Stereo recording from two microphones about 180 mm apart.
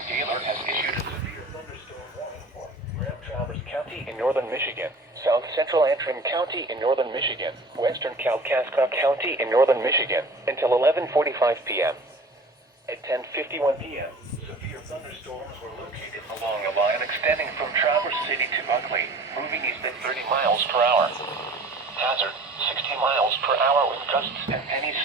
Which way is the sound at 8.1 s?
10° right (ahead or behind).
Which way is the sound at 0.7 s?
50° right (ahead or behind).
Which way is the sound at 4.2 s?
10° right (ahead or behind).